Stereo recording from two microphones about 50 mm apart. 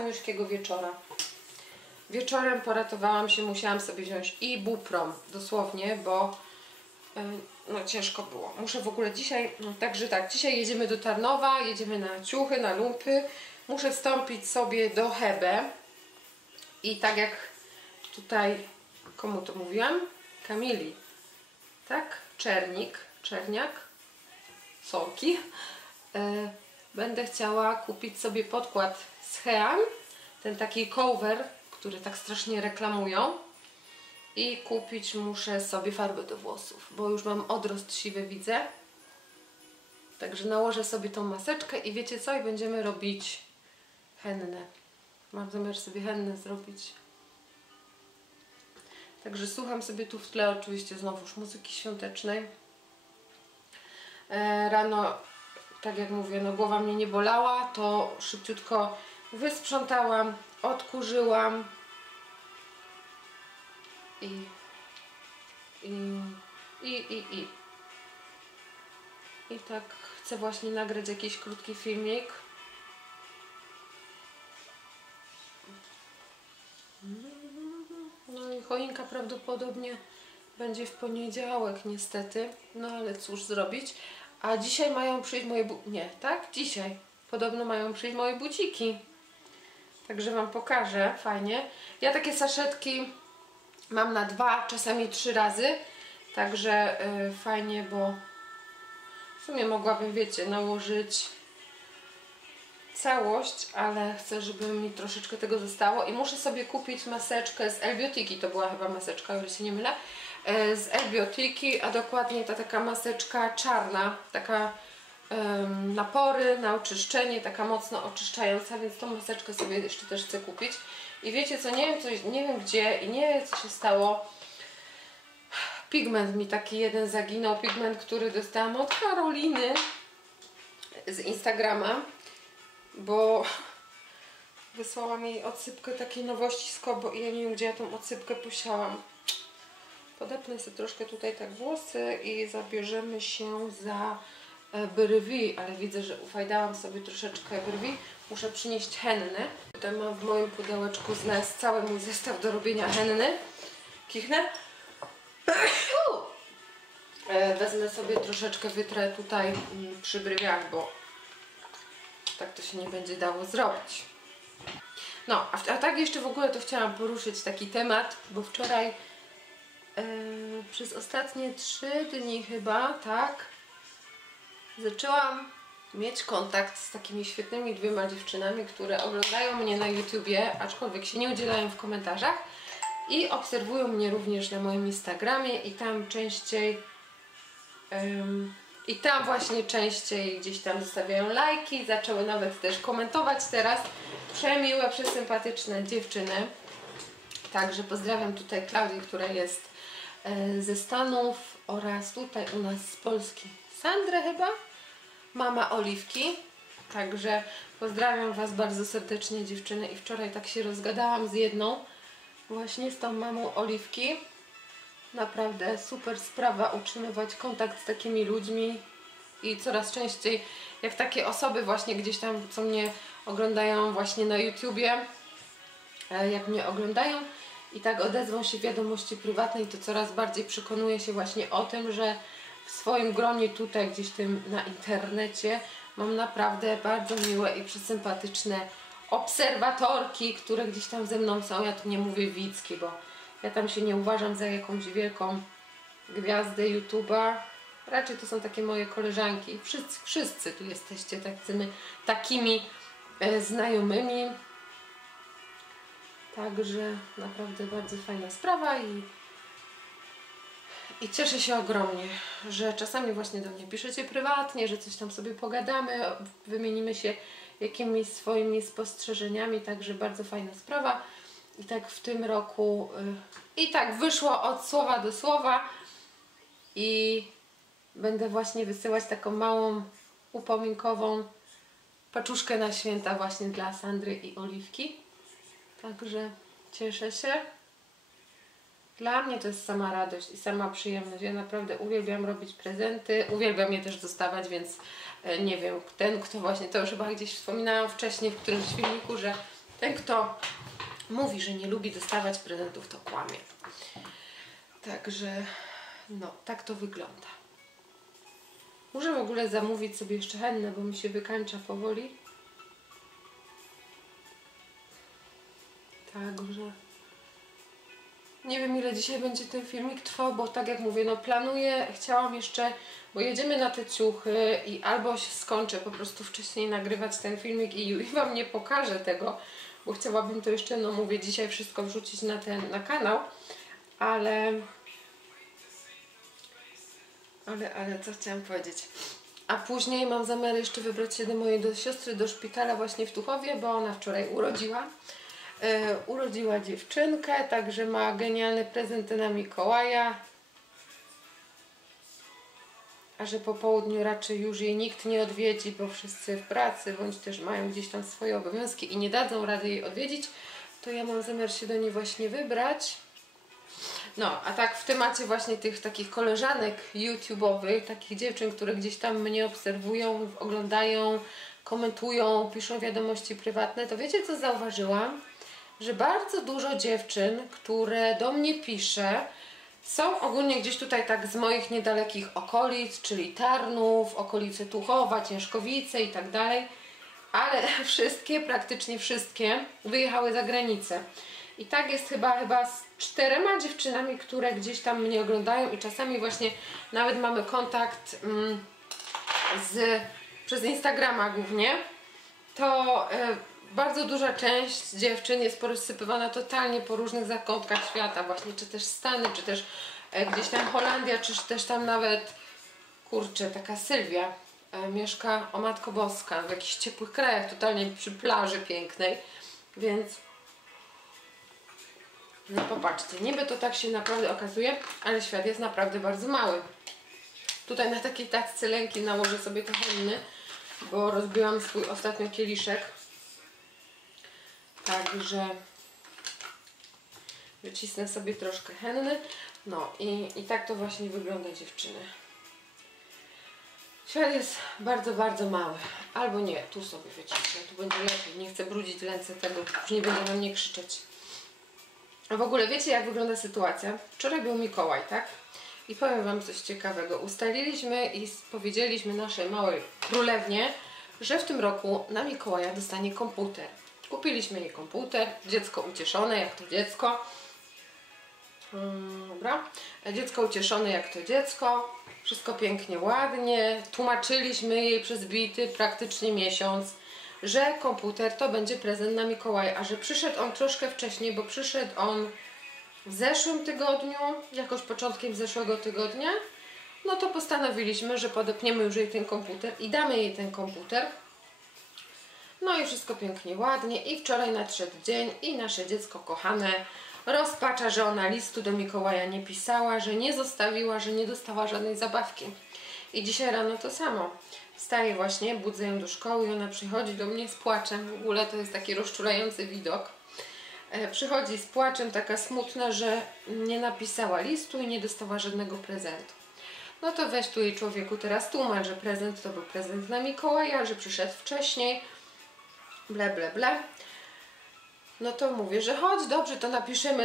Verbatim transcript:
Ciężkiego wieczora. Wieczorem poratowałam się, musiałam sobie wziąć ibuprom, dosłownie, bo no ciężko było. Muszę w ogóle dzisiaj, no, także tak, dzisiaj jedziemy do Tarnowa, jedziemy na ciuchy, na lumpy. Muszę wstąpić sobie do Hebe i tak jak tutaj, komu to mówiłam? Kamili, tak? Czernik, Czerniak, sorki. E, będę chciała kupić sobie podkład z Hean, ten taki cover, który tak strasznie reklamują, i kupić muszę sobie farbę do włosów, bo już mam odrost siwy, widzę. Także nałożę sobie tą maseczkę i wiecie co? I będziemy robić hennę. Mam zamiar sobie hennę zrobić. Także słucham sobie tu w tle oczywiście znowuż muzyki świątecznej. E, rano, tak jak mówię, no głowa mnie nie bolała, to szybciutko wysprzątałam, odkurzyłam i i, i, i, i. I tak chcę właśnie nagrać jakiś krótki filmik. No i choinka prawdopodobnie będzie w poniedziałek niestety, no ale cóż zrobić. A dzisiaj mają przyjść moje bu... nie, tak? Dzisiaj podobno mają przyjść moje buciki. Także wam pokażę, fajnie. Ja takie saszetki mam na dwa, czasami trzy razy. Także yy, fajnie, bo w sumie mogłabym, wiecie, nałożyć całość, ale chcę, żeby mi troszeczkę tego zostało. I muszę sobie kupić maseczkę z Elbiotiki. To była chyba maseczka, o ile się nie mylę. Yy, z Elbiotiki, a dokładnie ta taka maseczka czarna, taka yy, na pory, na oczyszczenie, taka mocno oczyszczająca, więc tą maseczkę sobie jeszcze też chcę kupić. I wiecie co, nie wiem, co, nie wiem gdzie i nie wiem co się stało. Pigment mi taki jeden zaginął, pigment, który dostałam od Karoliny z Instagrama, bo wysłałam jej odsypkę takiej nowości z Kobo i ja nie wiem, gdzie ja tą odsypkę posiałam. Podepnę sobie troszkę tutaj tak włosy i zabierzemy się za brwi, ale widzę, że ufajdałam sobie troszeczkę brwi. Muszę przynieść hennę. Tutaj mam w moim pudełeczku z Nest cały mój zestaw do robienia henny. Kichnę. Wezmę sobie troszeczkę, wytrę tutaj przy brwiach, bo tak to się nie będzie dało zrobić. No, a, a tak jeszcze w ogóle to chciałam poruszyć taki temat, bo wczoraj yy, przez ostatnie trzy dni chyba, tak, zaczęłam mieć kontakt z takimi świetnymi dwiema dziewczynami, które oglądają mnie na YouTubie, aczkolwiek się nie udzielają w komentarzach, i obserwują mnie również na moim Instagramie i tam częściej um, i tam właśnie częściej gdzieś tam zostawiają lajki, zaczęły nawet też komentować teraz. Przemiłe, przesympatyczne dziewczyny. Także pozdrawiam tutaj Klaudię, która jest e, ze Stanów, oraz tutaj u nas z Polski Sandrę chyba, mama Oliwki. Także pozdrawiam was bardzo serdecznie, dziewczyny. I wczoraj tak się rozgadałam z jedną, właśnie z tą mamą Oliwki. Naprawdę super sprawa utrzymywać kontakt z takimi ludźmi i coraz częściej, jak takie osoby właśnie gdzieś tam, co mnie oglądają właśnie na YouTubie, jak mnie oglądają i tak odezwą się w wiadomości prywatnej, to coraz bardziej przekonuję się właśnie o tym, że w swoim gronie tutaj gdzieś tym na internecie mam naprawdę bardzo miłe i przesympatyczne obserwatorki, które gdzieś tam ze mną są. Ja tu nie mówię widzki, bo ja tam się nie uważam za jakąś wielką gwiazdę YouTube'a. Raczej to są takie moje koleżanki. Wszyscy, wszyscy tu jesteście takimi, takimi e, znajomymi. Także naprawdę bardzo fajna sprawa i, i cieszę się ogromnie, że czasami właśnie do mnie piszecie prywatnie, że coś tam sobie pogadamy, wymienimy się jakimiś swoimi spostrzeżeniami, także bardzo fajna sprawa. I tak w tym roku yy, i tak wyszło od słowa do słowa i będę właśnie wysyłać taką małą upominkową paczuszkę na święta właśnie dla Sandry i Oliwki. Także cieszę się. Dla mnie to jest sama radość i sama przyjemność. Ja naprawdę uwielbiam robić prezenty, uwielbiam je też dostawać, więc nie wiem, ten kto właśnie, to już chyba gdzieś wspominałam wcześniej w którymś filmiku, że ten kto mówi, że nie lubi dostawać prezentów, to kłamie. Także no, tak to wygląda. Muszę w ogóle zamówić sobie jeszcze hennę, bo mi się wykańcza powoli. Także nie wiem, ile dzisiaj będzie ten filmik trwał, bo tak jak mówię, no planuję, chciałam jeszcze, bo jedziemy na te ciuchy i albo się skończę po prostu wcześniej nagrywać ten filmik i, i Wam nie pokażę tego, bo chciałabym to jeszcze, no mówię, dzisiaj wszystko wrzucić na ten, na kanał, ale ale, ale co chciałam powiedzieć, a później mam zamiar jeszcze wybrać się do mojej do siostry do szpitala właśnie w Tuchowie, bo ona wczoraj urodziła. Yy, urodziła dziewczynkę, także ma genialne prezenty na Mikołaja. A że po południu raczej już jej nikt nie odwiedzi, bo wszyscy w pracy, bądź też mają gdzieś tam swoje obowiązki i nie dadzą rady jej odwiedzić, to ja mam zamiar się do niej właśnie wybrać. No, a tak w temacie właśnie tych takich koleżanek YouTube'owych, takich dziewczyn, które gdzieś tam mnie obserwują, oglądają, komentują, piszą wiadomości prywatne, to wiecie co zauważyłam? Że bardzo dużo dziewczyn, które do mnie pisze, są ogólnie gdzieś tutaj tak z moich niedalekich okolic, czyli Tarnów, okolice Tuchowa, Ciężkowice i tak dalej, ale wszystkie, praktycznie wszystkie wyjechały za granicę. I tak jest chyba, chyba z czterema dziewczynami, które gdzieś tam mnie oglądają i czasami właśnie nawet mamy kontakt mm, z, przez Instagrama głównie, to y, bardzo duża część dziewczyn jest porozsypywana totalnie po różnych zakątkach świata, właśnie czy też Stany, czy też e, gdzieś tam Holandia, czy też tam nawet, kurczę, taka Sylwia e, mieszka, o Matko Boska, w jakichś ciepłych krajach, totalnie przy plaży pięknej, więc no popatrzcie, niby to tak się naprawdę okazuje, ale świat jest naprawdę bardzo mały. Tutaj na takiej tacce lęki nałożę sobie te henny, bo rozbiłam swój ostatnio kieliszek. Także wycisnę sobie troszkę henny. No i, i tak to właśnie wygląda, dziewczyny. Świat jest bardzo, bardzo mały. Albo nie, tu sobie wycisnę, tu będzie lepiej. Nie chcę brudzić w ręce tego, już nie będzie na mnie krzyczeć. A w ogóle wiecie, jak wygląda sytuacja? Wczoraj był Mikołaj, tak? I powiem Wam coś ciekawego. Ustaliliśmy i powiedzieliśmy naszej małej królewnie, że w tym roku na Mikołaja dostanie komputer. Kupiliśmy jej komputer, dziecko ucieszone jak to dziecko. Dobra. Dziecko ucieszone jak to dziecko. Wszystko pięknie, ładnie. Tłumaczyliśmy jej przez bity praktycznie miesiąc, że komputer to będzie prezent na Mikołaja, a że przyszedł on troszkę wcześniej, bo przyszedł on w zeszłym tygodniu, jakoś początkiem zeszłego tygodnia, no to postanowiliśmy, że podepniemy już jej ten komputer i damy jej ten komputer. No i wszystko pięknie, ładnie i wczoraj nadszedł dzień i nasze dziecko kochane rozpacza, że ona listu do Mikołaja nie pisała, że nie zostawiła, że nie dostała żadnej zabawki. I dzisiaj rano to samo. Wstaję właśnie, budzę ją do szkoły i ona przychodzi do mnie z płaczem. W ogóle to jest taki rozczulający widok. E, przychodzi z płaczem, taka smutna, że nie napisała listu i nie dostała żadnego prezentu. No to weź tu jej, człowieku, teraz tłumacz, że prezent to był prezent na Mikołaja, że przyszedł wcześniej. Ble, ble, ble. No to mówię, że chodź, dobrze, to napiszemy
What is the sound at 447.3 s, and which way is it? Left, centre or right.
Speech, right.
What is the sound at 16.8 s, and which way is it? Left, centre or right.
A woman's voice, centre.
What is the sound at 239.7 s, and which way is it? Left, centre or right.
Speech, centre.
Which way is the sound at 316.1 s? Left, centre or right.
Centre.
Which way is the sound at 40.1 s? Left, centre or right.
Centre.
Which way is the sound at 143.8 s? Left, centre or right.
Centre.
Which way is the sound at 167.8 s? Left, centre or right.
Centre.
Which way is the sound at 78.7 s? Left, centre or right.
Centre.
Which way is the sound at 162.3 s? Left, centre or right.
Right.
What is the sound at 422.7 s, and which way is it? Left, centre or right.
Speech, centre.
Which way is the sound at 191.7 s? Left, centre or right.
Centre.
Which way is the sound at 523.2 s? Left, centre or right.
Centre.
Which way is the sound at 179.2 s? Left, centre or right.
Right.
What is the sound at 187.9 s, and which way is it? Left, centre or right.
Speech, centre.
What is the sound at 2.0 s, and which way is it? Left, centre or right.
Speech, centre.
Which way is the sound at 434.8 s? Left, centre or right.
Right.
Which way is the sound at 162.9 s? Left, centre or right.
Centre.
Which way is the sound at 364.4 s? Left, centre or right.
Centre.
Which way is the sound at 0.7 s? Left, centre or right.
Right.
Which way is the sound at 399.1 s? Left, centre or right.
Right.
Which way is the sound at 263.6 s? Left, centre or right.
Centre.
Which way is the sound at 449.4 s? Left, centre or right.
Right.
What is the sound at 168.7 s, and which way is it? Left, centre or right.
Speech, centre.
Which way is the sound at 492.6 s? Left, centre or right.
Centre.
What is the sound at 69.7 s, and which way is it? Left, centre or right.
Speech, centre.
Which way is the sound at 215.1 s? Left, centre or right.
Right.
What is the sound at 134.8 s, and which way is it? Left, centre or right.
Speech, centre.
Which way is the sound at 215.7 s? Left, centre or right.
Centre.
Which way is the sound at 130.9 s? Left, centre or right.
Centre.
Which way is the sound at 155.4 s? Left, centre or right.
Centre.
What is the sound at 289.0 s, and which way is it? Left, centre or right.
Speech, centre.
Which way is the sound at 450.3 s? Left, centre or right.
Centre.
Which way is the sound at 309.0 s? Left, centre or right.
Centre.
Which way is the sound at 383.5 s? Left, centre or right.
Centre.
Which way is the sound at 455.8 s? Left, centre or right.
Centre.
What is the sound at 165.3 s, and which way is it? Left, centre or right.
Speech, centre.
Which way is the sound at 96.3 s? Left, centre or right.
Centre.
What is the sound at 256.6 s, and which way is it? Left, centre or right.
Speech, centre.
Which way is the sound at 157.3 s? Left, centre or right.
Centre.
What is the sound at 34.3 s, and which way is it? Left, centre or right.
Speech, centre.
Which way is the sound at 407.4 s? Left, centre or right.
Centre.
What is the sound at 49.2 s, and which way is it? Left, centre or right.
Speech, centre.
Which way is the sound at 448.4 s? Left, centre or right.
Centre.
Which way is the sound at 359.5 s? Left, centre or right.
Centre.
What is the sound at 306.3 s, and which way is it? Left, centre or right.
Speech, centre.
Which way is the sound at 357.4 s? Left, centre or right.
Centre.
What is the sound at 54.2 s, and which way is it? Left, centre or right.
Speech, centre.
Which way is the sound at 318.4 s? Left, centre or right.
Centre.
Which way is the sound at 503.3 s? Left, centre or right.
Centre.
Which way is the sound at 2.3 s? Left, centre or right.
Centre.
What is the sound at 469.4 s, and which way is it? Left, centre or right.
Speech, centre.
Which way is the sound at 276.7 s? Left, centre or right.
Centre.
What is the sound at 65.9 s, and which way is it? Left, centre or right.
Speech, centre.